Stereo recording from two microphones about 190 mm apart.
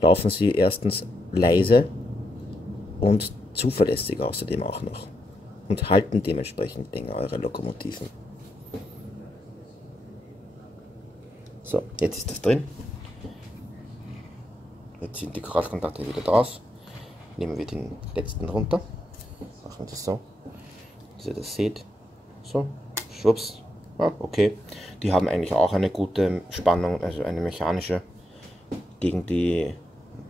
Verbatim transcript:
laufen sie erstens leise und zuverlässig außerdem auch noch und halten dementsprechend länger, eure Lokomotiven. So, jetzt ist das drin. Jetzt sind die Kraftkontakte wieder draus. Nehmen wir den letzten runter. Machen wir das so, dass ihr das seht. So, schwupps. Ja, okay. Die haben eigentlich auch eine gute Spannung, also eine mechanische gegen die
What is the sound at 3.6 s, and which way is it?
Speech, 30° left (ahead or behind).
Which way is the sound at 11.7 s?
5° right (ahead or behind).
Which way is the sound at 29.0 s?
5° left (ahead or behind).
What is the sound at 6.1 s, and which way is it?
Speech, 35° left (ahead or behind).